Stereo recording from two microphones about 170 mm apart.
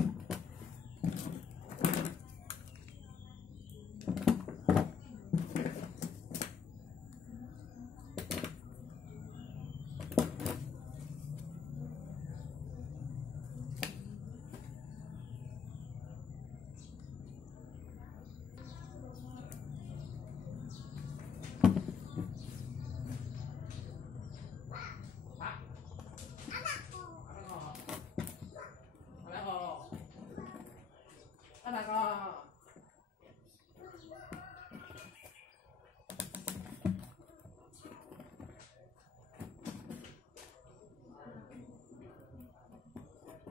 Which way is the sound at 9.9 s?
Centre (ahead or behind).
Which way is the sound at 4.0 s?
Centre (ahead or behind).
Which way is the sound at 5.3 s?
45° left (ahead or behind).